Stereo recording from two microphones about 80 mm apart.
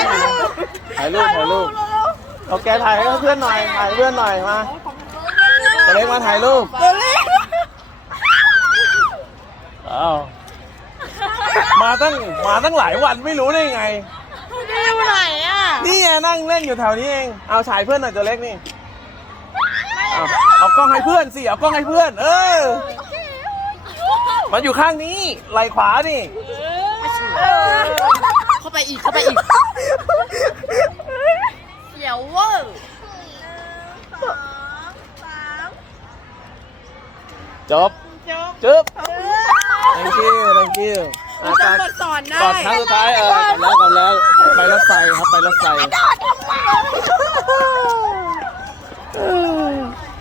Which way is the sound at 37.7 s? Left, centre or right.
Right.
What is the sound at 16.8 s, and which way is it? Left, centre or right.
Speech, right.